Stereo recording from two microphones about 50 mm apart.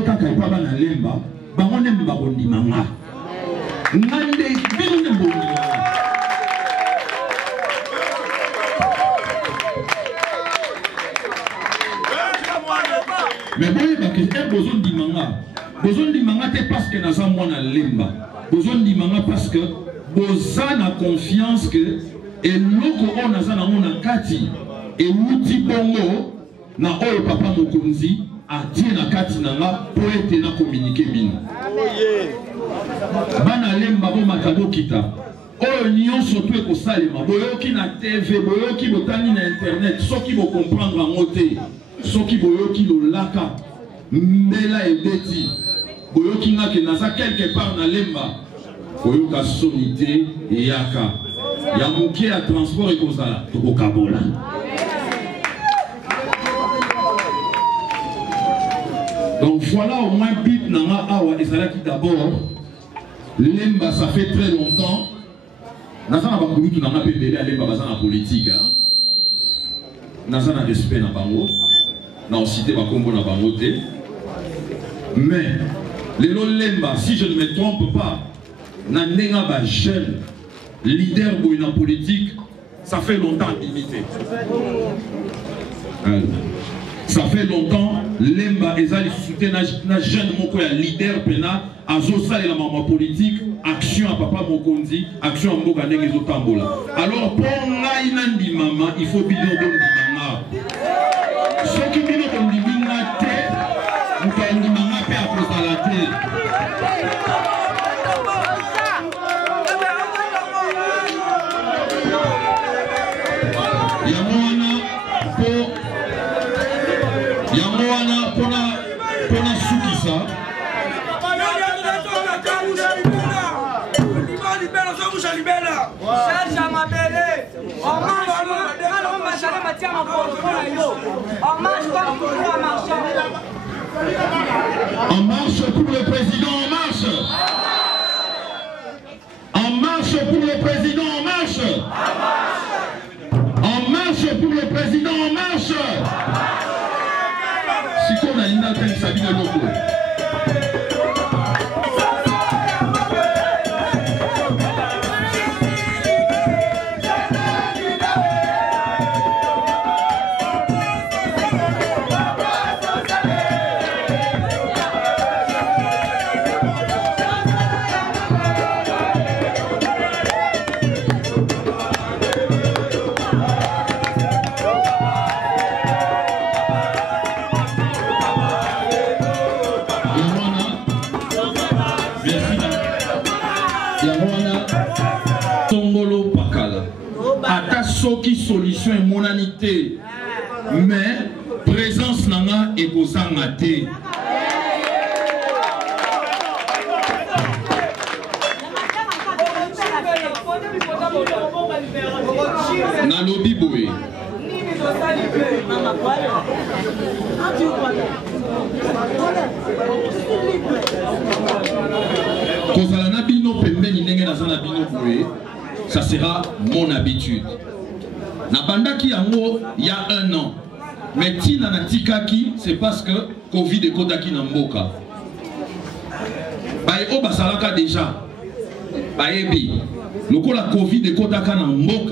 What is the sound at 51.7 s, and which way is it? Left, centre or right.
A man's voice, centre.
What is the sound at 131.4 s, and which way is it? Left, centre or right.
Speech, right.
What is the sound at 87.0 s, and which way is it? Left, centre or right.
A man's voice, centre.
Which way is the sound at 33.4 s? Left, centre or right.
Centre.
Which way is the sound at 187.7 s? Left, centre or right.
Centre.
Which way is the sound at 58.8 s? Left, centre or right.
Centre.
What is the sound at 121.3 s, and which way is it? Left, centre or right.
Music, centre.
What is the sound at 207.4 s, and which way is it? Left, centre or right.
Chatter, centre.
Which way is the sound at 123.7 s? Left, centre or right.
Centre.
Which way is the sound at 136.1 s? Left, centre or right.
Centre.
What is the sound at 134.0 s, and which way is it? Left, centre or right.
Speech, centre.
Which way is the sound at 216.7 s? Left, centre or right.
Centre.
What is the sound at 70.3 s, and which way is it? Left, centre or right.
A man's voice, centre.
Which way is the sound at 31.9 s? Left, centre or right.
Centre.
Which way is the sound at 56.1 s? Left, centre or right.
Centre.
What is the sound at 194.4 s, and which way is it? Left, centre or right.
Crowd, right.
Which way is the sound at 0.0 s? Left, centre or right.
Centre.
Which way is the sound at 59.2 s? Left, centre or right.
Centre.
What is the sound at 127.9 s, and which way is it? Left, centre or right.
Chatter, centre.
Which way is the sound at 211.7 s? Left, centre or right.
Centre.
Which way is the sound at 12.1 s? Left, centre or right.
Centre.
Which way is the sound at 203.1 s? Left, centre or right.
Centre.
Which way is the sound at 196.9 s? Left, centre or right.
Centre.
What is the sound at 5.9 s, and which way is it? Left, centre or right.
Applause, centre.